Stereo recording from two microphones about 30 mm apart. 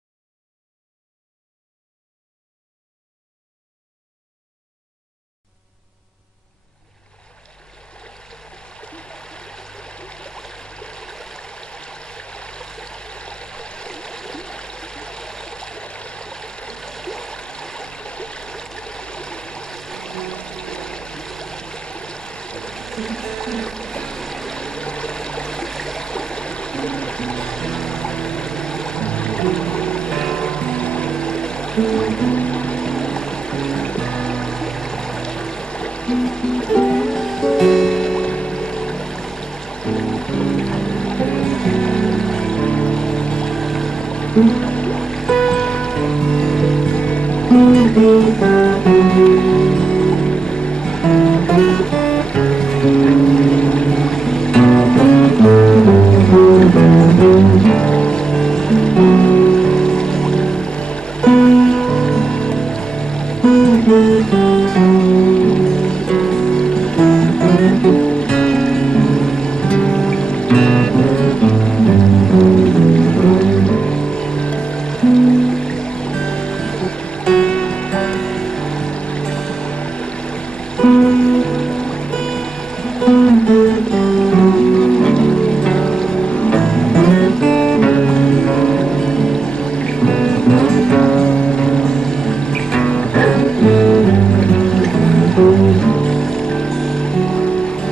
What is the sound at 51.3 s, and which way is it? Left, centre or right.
Music, left.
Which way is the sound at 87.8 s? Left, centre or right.
Left.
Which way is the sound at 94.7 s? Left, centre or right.
Left.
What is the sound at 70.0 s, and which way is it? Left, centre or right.
Music, left.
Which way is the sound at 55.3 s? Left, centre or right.
Centre.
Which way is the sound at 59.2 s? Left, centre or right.
Left.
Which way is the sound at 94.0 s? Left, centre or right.
Left.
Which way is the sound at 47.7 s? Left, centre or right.
Left.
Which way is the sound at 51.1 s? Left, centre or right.
Left.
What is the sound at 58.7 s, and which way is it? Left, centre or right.
Music, left.